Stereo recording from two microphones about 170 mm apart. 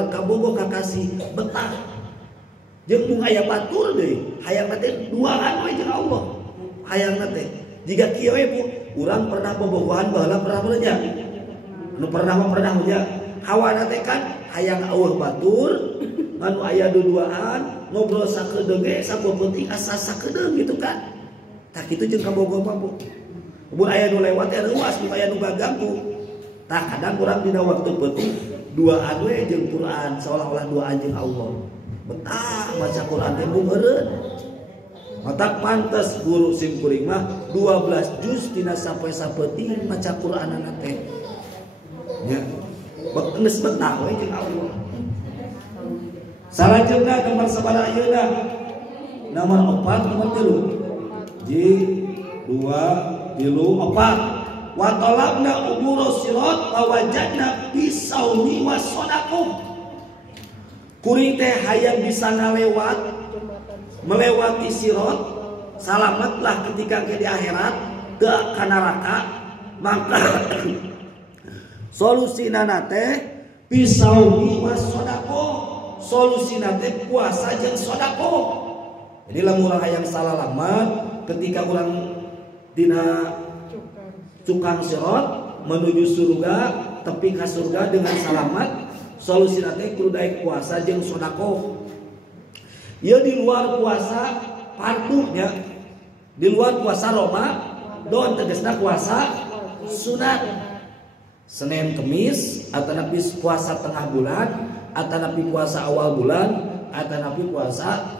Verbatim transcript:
kabogoh kakasih betah. Jeung mung aya batur deui, hayang teh duaan we jeung Allah. Hayang teh jika kieu we Bu, urang pernah bobogohan baheula pernah meureja. Nu pernah mah pernah meureja. Hawana teh kan hayang eueuh batur, anu aya duduaan, ngobrol sakedeung ge sapopenting asa sakedeung gitu kan. Tak kitu jeung kabogoh mah Bu. Mun aya nu lewat teh reuas, mun aya nu ganggu. Tah kadang urang dina waktu penting duaan we jeung Quran, seolah-olah duaan jeung Allah. Betah baca Quran teh bung eureun. Matak pantes guru simkuring mah dua belas juz tina sampai sapeting maca Quranana teh. Ya. Geus betah we jeung Allah. Salajengna nomor sabaraha ayeuna? Nomor opat nomor tilu. Ji dua tilu opat. Wa talabna umurus sirat wa wajadna bisaumi wa shadaqah. Kuring teh hayang bisa ngalewat melewati sirat, salamatlah ketika ke di akhirat ke neraka. Maka solusina teh bisaumi wa shadaqah. Solusina teh puasa jeung sedekah. Jadi lamun urang hayang salalamat ketika urang dina cukang sirat menuju surga, tepi ka surga dengan selamat, solusina teh kudu daek puasa jeung sedekah. Ieu di luar puasa fardunya, di luar puasa Ramadan tegasna puasa sunat. Senin Kemis atau nabi puasa tengah bulan, atau nabi puasa awal bulan, atau nabi puasa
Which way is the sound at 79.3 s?
15° left (ahead or behind).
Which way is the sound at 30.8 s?
15° left (ahead or behind).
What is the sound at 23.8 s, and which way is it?
A man's voice, 15° left (ahead or behind).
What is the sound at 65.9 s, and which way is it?
A man's voice, 15° left (ahead or behind).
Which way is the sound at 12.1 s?
15° left (ahead or behind).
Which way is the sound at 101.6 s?
10° left (ahead or behind).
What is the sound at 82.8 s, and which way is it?
A man's voice, 10° left (ahead or behind).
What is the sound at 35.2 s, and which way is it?
A man's voice, 15° left (ahead or behind).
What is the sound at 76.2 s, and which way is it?
A man's voice, 10° left (ahead or behind).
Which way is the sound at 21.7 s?
15° left (ahead or behind).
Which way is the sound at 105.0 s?
15° left (ahead or behind).